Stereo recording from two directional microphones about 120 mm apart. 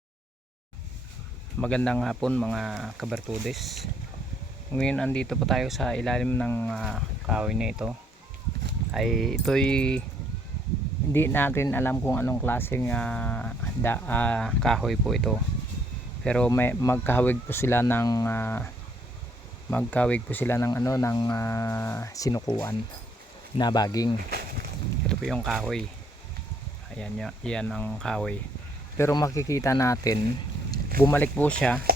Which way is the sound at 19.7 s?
10° left (ahead or behind).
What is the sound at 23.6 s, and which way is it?
Speech, 35° left (ahead or behind).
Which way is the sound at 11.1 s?
20° left (ahead or behind).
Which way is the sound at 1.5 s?
10° left (ahead or behind).